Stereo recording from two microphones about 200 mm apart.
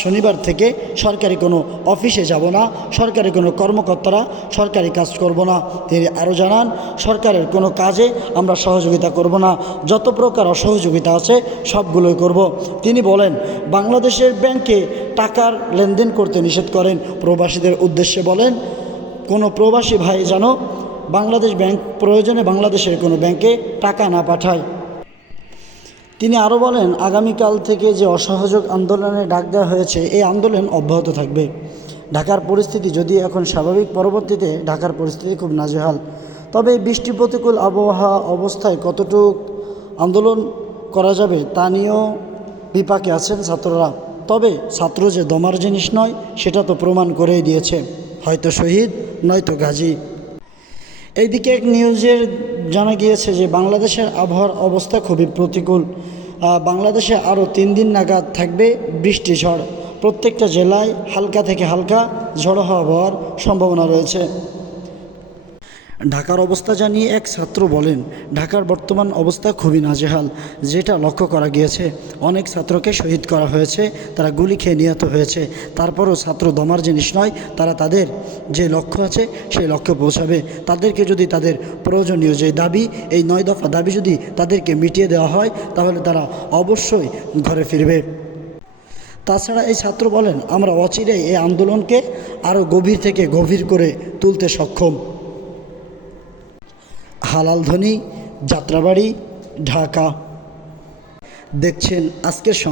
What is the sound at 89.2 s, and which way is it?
A man's voice, 50° right (ahead or behind).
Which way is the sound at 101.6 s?
50° right (ahead or behind).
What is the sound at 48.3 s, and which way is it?
A man's voice, 50° right (ahead or behind).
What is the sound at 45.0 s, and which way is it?
A man's voice, 45° right (ahead or behind).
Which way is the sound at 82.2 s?
50° right (ahead or behind).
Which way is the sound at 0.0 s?
40° right (ahead or behind).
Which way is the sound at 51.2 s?
45° right (ahead or behind).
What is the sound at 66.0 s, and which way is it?
A man's voice, 60° right (ahead or behind).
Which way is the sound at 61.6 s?
35° right (ahead or behind).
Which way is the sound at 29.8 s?
40° right (ahead or behind).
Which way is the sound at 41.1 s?
25° right (ahead or behind).